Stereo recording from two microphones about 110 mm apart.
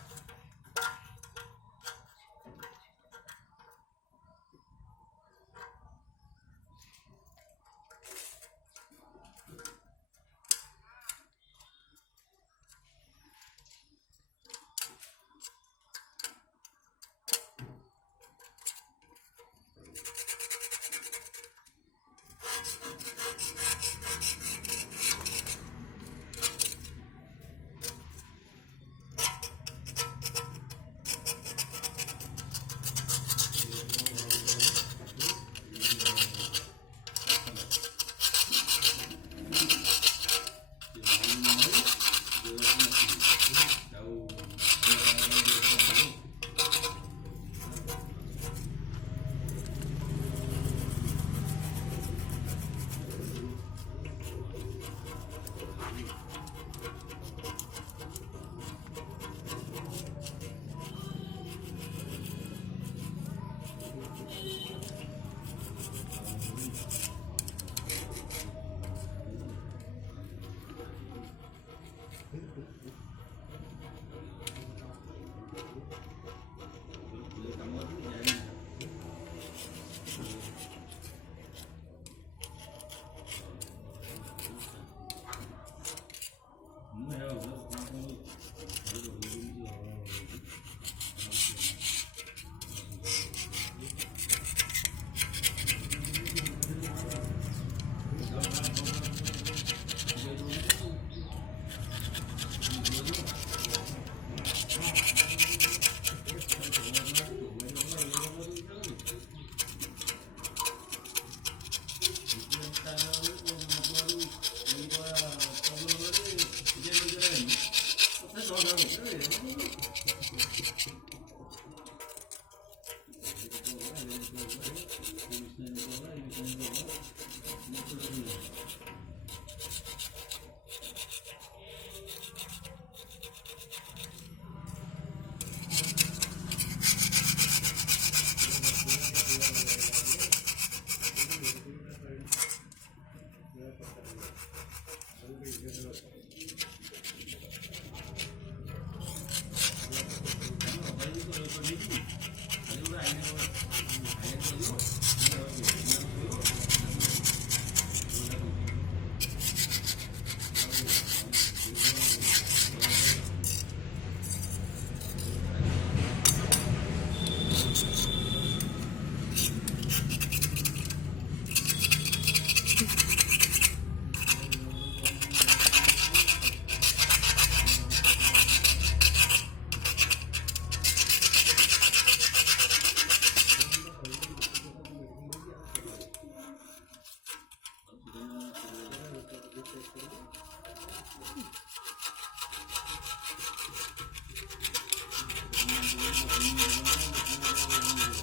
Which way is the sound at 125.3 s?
40° left (ahead or behind).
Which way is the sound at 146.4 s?
40° left (ahead or behind).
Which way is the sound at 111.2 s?
40° left (ahead or behind).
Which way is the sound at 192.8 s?
45° left (ahead or behind).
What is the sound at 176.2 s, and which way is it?
Filing, 45° left (ahead or behind).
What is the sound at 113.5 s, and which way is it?
Rub, 40° left (ahead or behind).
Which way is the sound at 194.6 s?
35° left (ahead or behind).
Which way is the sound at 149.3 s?
35° left (ahead or behind).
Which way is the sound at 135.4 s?
40° left (ahead or behind).